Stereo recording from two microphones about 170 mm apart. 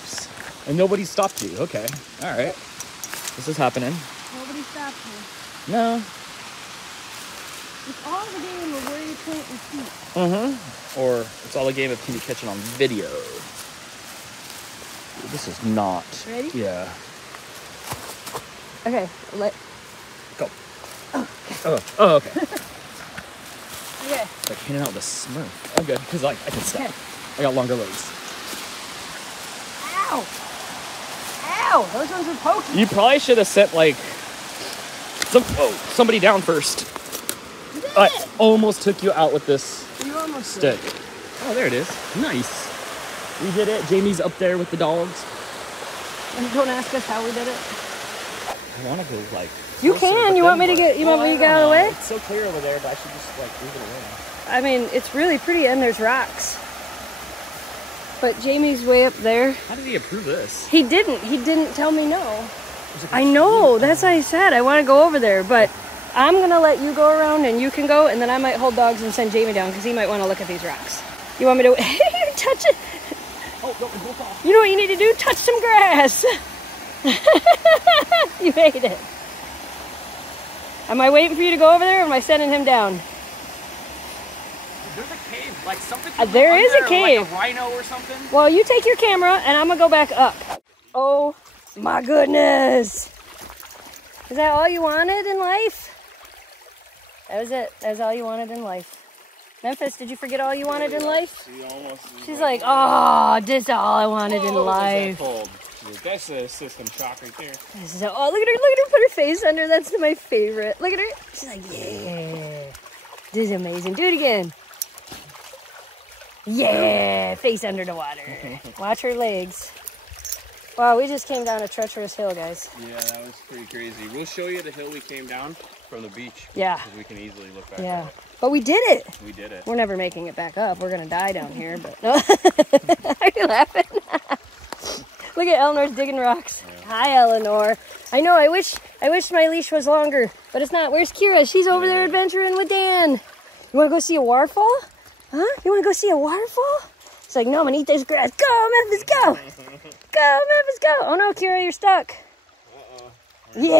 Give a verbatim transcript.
stops. And nobody stopped you. Okay. All right. This is happening. Nobody stopped me. No. It's all the game of where you plant your feet. Uh-huh. Or it's all a game of can you catch it on video. This is not. Ready? Yeah. Okay. Let. Go. Oh, okay. Oh, oh okay. Okay. It's like handing out the Smurf. I'm good, because like, I can step. Okay. I got longer legs. Ow! Ow! Those ones are poking. You probably should have set like some oh, somebody down first. You did I it. almost took you out with this you almost stick. Did. Oh, there it is. Nice. We did it. Jamie's up there with the dogs. And don't ask us how we did it. I want to go like. You can. You want me to get? You oh, want me to get out of the way? It's so clear over there, but I should just like leave it away. I mean, it's really pretty, and there's rocks. But Jamie's way up there. How did he approve this? He didn't. He didn't tell me no. I know. That's what I said. I want to go over there, but I'm gonna let you go around, and you can go, and then I might hold dogs and send Jamie down because he might want to look at these rocks. You want me to touch it? Oh, no, don't fall. You know what you need to do? Touch some grass. You made it. Am I waiting for you to go over there, or am I sending him down? There's a cave, like something. Uh, there is a cave. Like a rhino or something. Well, you take your camera, and I'm gonna go back up. Oh my goodness! Is that all you wanted in life? That was it. That was all you wanted in life. Memphis, did you forget all you wanted in life? She almost She's like, oh, this is all I wanted oh, in life. That's a system shock right there. This is a, oh, look at her, look at her put her face under. That's my favorite. Look at her. She's like, yeah. This is amazing. Do it again. Yeah, face under the water. Watch her legs. Wow, we just came down a treacherous hill, guys. Yeah, that was pretty crazy. We'll show you the hill we came down from the beach. Yeah. Because we can easily look back yeah. at it. But we did it. We did it. We're never making it back up. We're going to die down here, but no. Are you laughing? Look at Eleanor's digging rocks. Yeah. Hi, Eleanor. I know, I wish I wish my leash was longer, but it's not. Where's Kira? She's over yeah. there adventuring with Dan. You want to go see a waterfall? Huh? You want to go see a waterfall? It's like, no, I'm going to eat this grass. Go, Memphis, go. Go, Memphis, go. Oh, no, Kira, you're stuck. Uh-oh. Yeah.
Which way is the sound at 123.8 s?
75° right (ahead or behind).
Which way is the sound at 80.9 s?
10° left (ahead or behind).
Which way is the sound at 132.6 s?
10° left (ahead or behind).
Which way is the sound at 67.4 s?
5° left (ahead or behind).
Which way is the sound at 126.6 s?
15° left (ahead or behind).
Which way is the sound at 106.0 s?
40° right (ahead or behind).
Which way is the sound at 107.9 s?
15° left (ahead or behind).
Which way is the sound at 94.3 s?
15° left (ahead or behind).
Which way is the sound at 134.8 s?
20° left (ahead or behind).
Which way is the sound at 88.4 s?
20° left (ahead or behind).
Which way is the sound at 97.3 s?
10° left (ahead or behind).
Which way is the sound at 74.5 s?
5° left (ahead or behind).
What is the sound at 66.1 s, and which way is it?
Speech, 10° right (ahead or behind).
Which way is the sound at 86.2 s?
15° left (ahead or behind).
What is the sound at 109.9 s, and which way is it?
Speech, 15° left (ahead or behind).